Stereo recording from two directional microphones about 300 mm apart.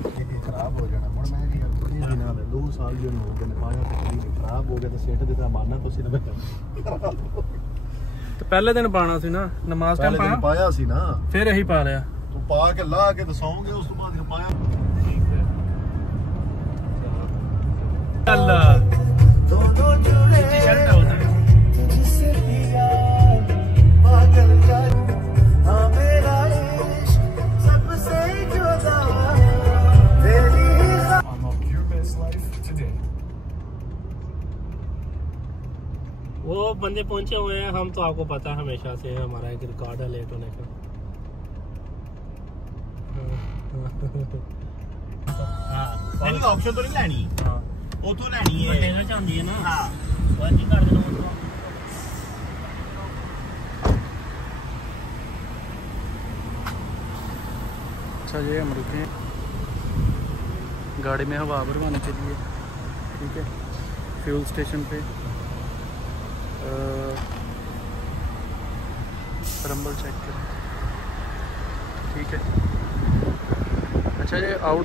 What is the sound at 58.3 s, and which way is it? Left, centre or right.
Speech, centre.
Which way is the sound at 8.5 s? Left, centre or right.
Centre.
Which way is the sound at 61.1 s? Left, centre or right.
Centre.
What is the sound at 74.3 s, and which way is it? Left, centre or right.
Speech, centre.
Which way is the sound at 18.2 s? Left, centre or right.
Centre.